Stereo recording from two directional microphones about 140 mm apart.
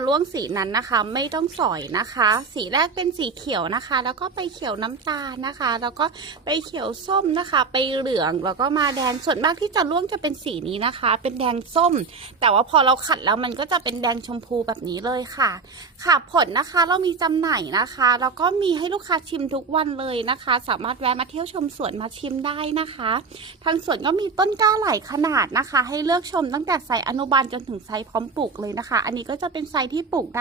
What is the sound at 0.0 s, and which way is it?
A woman's voice, 30° right (ahead or behind).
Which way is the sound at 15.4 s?
25° right (ahead or behind).